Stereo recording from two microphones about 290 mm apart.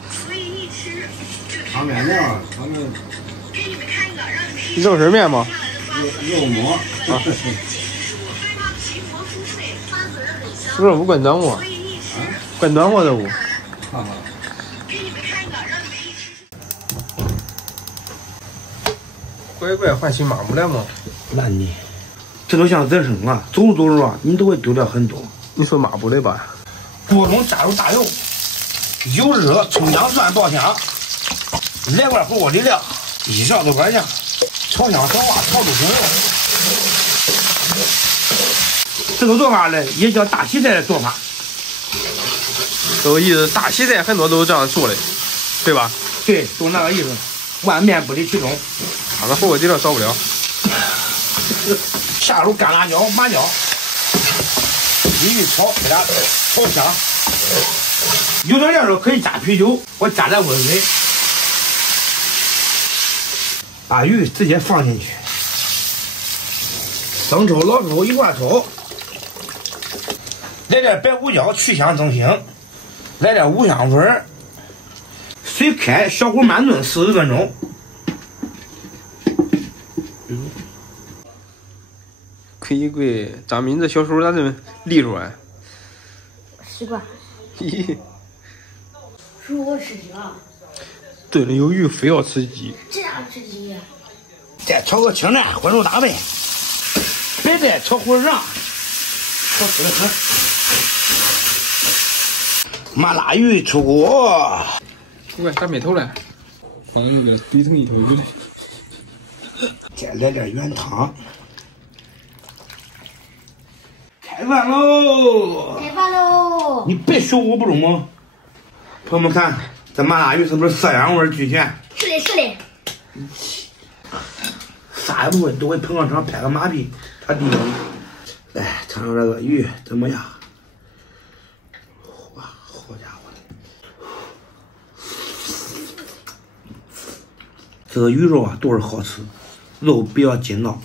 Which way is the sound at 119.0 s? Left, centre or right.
Centre.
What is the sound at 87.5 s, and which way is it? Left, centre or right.
A man's voice, centre.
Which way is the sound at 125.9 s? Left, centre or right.
Centre.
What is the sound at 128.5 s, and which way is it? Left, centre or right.
Speech, centre.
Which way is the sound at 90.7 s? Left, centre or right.
Centre.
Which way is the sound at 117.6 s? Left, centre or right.
Left.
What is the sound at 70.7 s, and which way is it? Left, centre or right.
Speech, centre.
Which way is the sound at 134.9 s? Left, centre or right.
Centre.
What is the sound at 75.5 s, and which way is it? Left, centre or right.
A man's voice, centre.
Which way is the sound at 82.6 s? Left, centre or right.
Centre.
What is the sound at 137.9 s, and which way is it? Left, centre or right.
Speech, centre.